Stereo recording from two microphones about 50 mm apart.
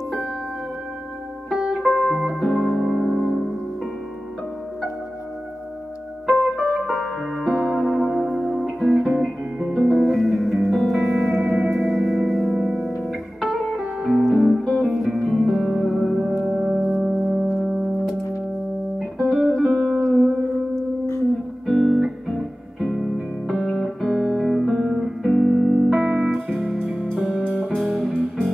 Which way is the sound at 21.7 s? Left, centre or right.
Centre.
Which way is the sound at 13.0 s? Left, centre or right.
Centre.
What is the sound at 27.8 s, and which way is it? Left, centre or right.
Music, centre.